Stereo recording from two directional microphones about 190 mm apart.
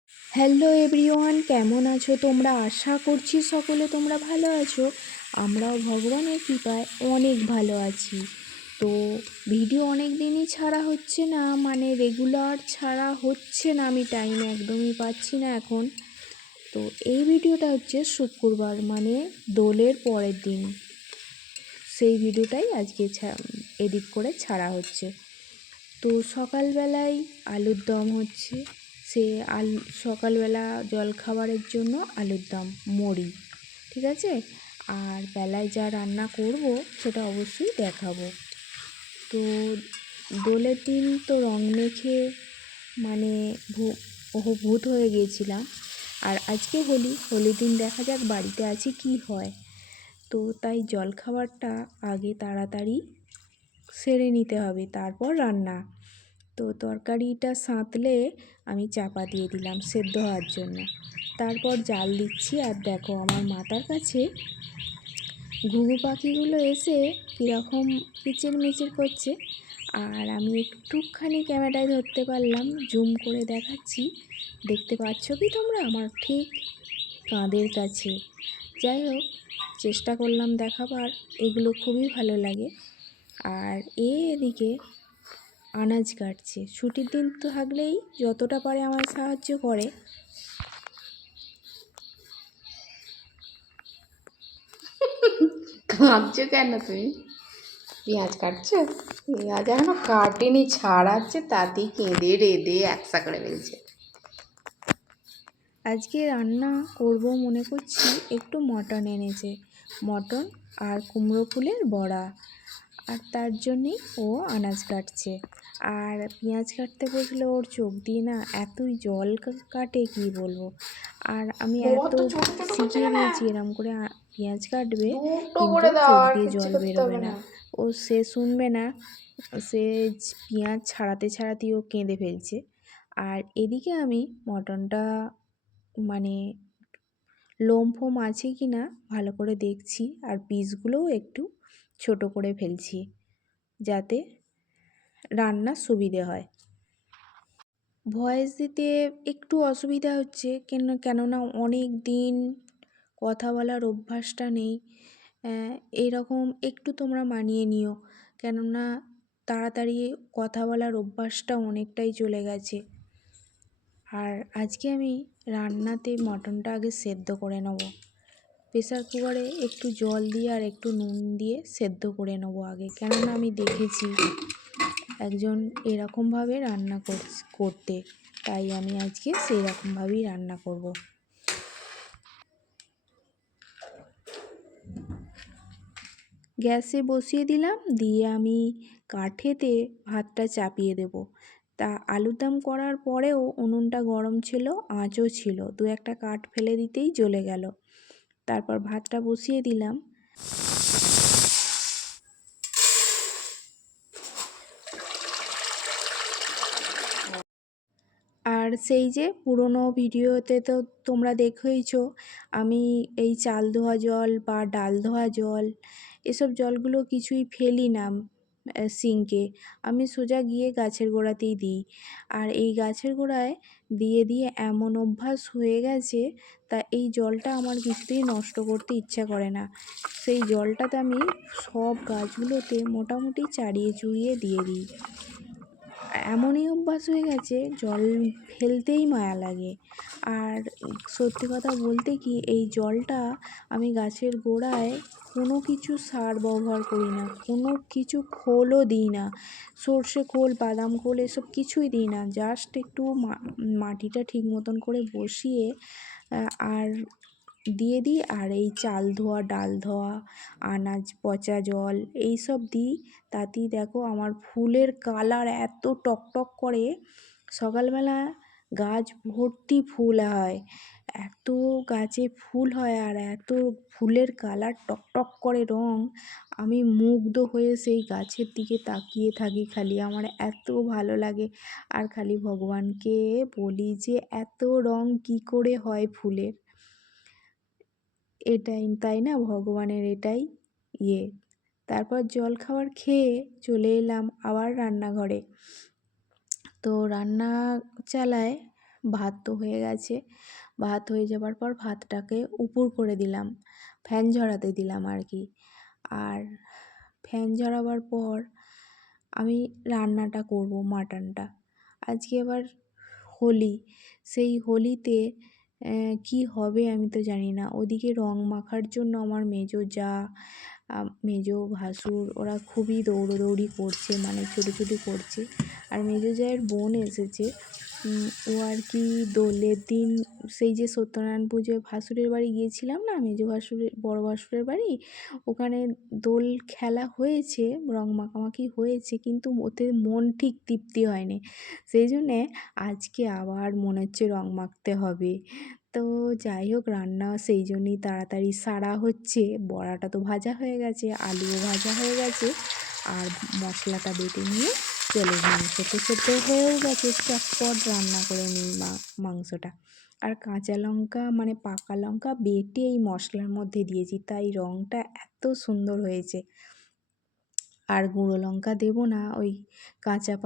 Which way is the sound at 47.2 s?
40° left (ahead or behind).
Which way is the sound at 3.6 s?
25° left (ahead or behind).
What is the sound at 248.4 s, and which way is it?
Speech, 40° left (ahead or behind).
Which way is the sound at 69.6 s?
50° left (ahead or behind).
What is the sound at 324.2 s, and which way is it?
Speech, 40° left (ahead or behind).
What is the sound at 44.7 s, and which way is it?
Speech, 50° left (ahead or behind).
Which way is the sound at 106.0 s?
45° left (ahead or behind).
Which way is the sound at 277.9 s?
45° left (ahead or behind).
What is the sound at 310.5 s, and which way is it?
Speech, 30° left (ahead or behind).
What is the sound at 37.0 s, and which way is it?
Frying, 15° left (ahead or behind).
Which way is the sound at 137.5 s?
45° left (ahead or behind).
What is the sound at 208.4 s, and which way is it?
A woman's voice, 45° left (ahead or behind).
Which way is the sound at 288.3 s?
45° left (ahead or behind).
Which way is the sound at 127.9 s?
55° left (ahead or behind).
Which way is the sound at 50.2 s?
45° left (ahead or behind).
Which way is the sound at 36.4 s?
35° left (ahead or behind).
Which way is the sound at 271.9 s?
45° left (ahead or behind).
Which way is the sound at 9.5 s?
45° left (ahead or behind).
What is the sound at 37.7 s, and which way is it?
Speech, 45° left (ahead or behind).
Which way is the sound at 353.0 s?
45° left (ahead or behind).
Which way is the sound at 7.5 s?
45° left (ahead or behind).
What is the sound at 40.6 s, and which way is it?
Speech, 50° left (ahead or behind).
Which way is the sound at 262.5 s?
40° left (ahead or behind).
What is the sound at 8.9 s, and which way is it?
Speech, 30° left (ahead or behind).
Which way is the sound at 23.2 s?
45° left (ahead or behind).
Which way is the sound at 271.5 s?
30° left (ahead or behind).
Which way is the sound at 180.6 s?
30° left (ahead or behind).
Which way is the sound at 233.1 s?
45° left (ahead or behind).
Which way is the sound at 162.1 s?
45° left (ahead or behind).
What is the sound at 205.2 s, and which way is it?
Water, centre (ahead or behind).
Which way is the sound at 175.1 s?
45° left (ahead or behind).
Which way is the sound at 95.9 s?
20° right (ahead or behind).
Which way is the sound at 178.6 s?
5° left (ahead or behind).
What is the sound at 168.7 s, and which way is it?
Speech, 50° left (ahead or behind).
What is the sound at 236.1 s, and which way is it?
Speech, 45° left (ahead or behind).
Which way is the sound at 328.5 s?
45° left (ahead or behind).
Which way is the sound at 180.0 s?
45° left (ahead or behind).